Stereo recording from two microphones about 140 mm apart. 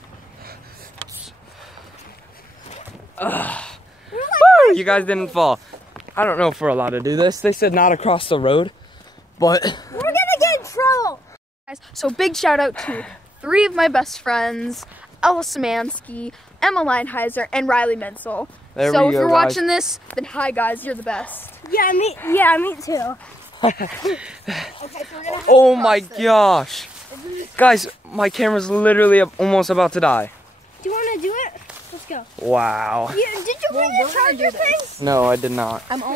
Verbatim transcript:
Ugh. Woo, you guys didn't fall. I don't know if we're allowed to do this. They said not across the road, but we're gonna get in trouble. So big shout out to three of my best friends, Ella Szymanski, Emma Leinheiser, and Riley Menzel. There so we if go, you're guys. watching this, then hi guys, you're the best. Yeah, me. Yeah, me too. Okay, so we're gonna have oh my this. gosh, guys, my camera's literally almost about to die. Do you want to do it? Let's go. Wow. Yeah, did you bring well, the charger thing? No, I did not. I'm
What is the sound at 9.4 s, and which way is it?
Speech, 25° left (ahead or behind).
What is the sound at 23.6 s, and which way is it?
Speech, 35° left (ahead or behind).